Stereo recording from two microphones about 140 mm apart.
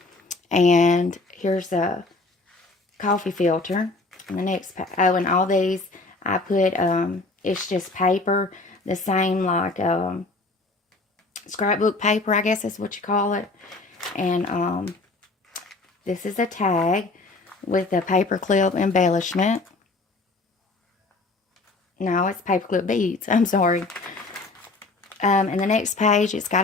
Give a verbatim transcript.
And here's a coffee filter. And the next, oh, and all these I put, um, it's just paper, the same like um, scrapbook paper, I guess that's what you call it. And um, this is a tag with a paperclip embellishment. No, it's paperclip beads. I'm sorry. Um, and the next page, it's got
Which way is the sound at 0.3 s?
60° left (ahead or behind).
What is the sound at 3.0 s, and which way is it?
Speech, 65° left (ahead or behind).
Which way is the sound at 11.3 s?
65° left (ahead or behind).